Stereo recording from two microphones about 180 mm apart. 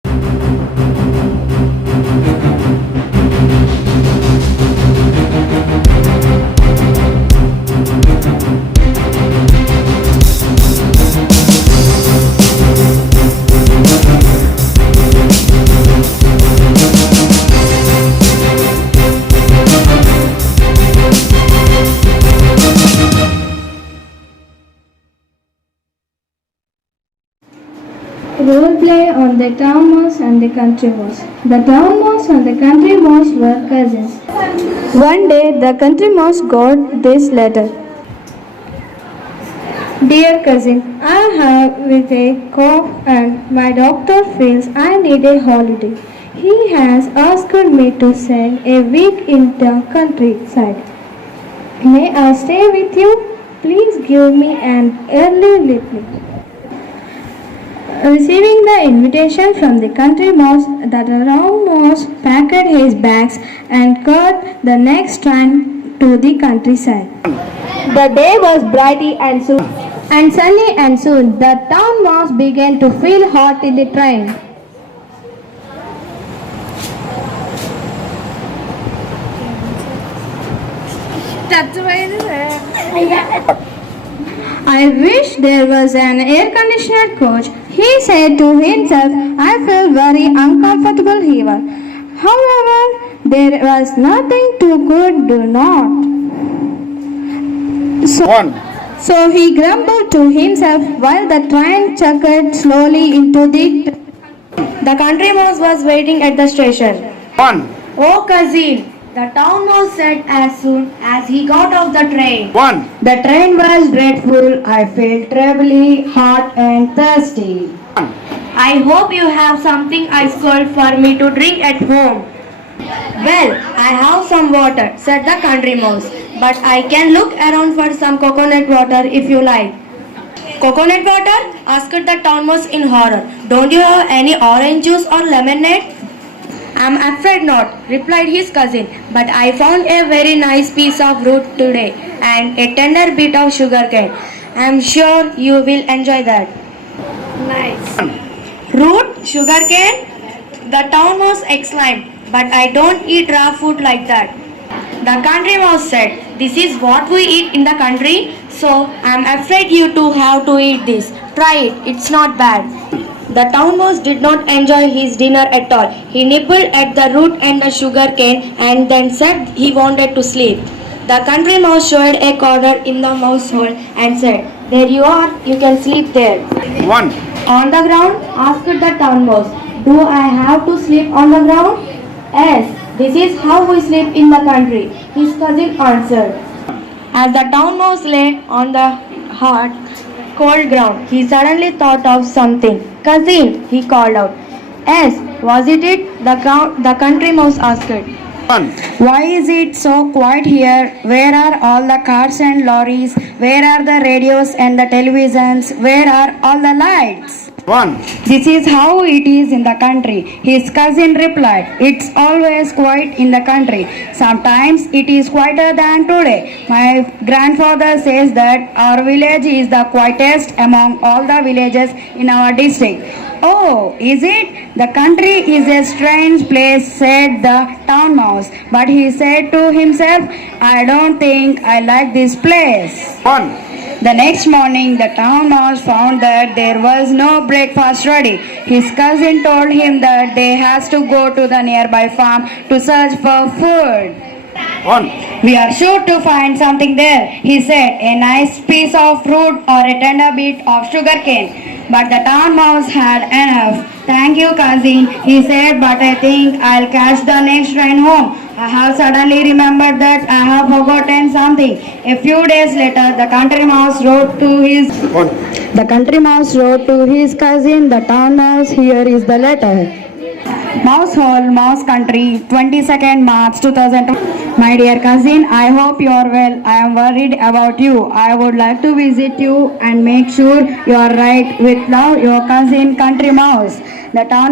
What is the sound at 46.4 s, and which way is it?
A woman's voice, 65° left (ahead or behind).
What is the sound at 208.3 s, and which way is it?
A woman's voice, 40° right (ahead or behind).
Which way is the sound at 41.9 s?
65° left (ahead or behind).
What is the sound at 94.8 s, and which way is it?
A woman's voice, 50° left (ahead or behind).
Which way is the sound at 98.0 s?
50° left (ahead or behind).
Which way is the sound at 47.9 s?
60° left (ahead or behind).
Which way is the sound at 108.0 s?
55° right (ahead or behind).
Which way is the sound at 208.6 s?
55° right (ahead or behind).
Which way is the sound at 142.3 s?
55° right (ahead or behind).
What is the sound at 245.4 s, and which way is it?
Speech, 45° right (ahead or behind).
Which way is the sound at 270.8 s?
50° right (ahead or behind).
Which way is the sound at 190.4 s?
40° right (ahead or behind).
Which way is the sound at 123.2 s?
45° right (ahead or behind).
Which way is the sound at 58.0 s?
70° left (ahead or behind).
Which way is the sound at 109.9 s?
60° right (ahead or behind).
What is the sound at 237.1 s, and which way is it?
A man's voice, 60° right (ahead or behind).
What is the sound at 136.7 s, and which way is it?
A woman's voice, 55° right (ahead or behind).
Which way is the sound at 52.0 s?
55° left (ahead or behind).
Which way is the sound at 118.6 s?
55° right (ahead or behind).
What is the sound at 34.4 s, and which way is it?
A woman's voice, 15° right (ahead or behind).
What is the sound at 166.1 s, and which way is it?
A woman's voice, 30° right (ahead or behind).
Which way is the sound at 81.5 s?
60° right (ahead or behind).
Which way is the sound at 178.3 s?
35° right (ahead or behind).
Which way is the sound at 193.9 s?
35° right (ahead or behind).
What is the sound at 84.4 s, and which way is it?
A woman's voice, 65° left (ahead or behind).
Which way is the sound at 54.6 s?
60° left (ahead or behind).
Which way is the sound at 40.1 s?
65° left (ahead or behind).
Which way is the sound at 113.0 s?
50° right (ahead or behind).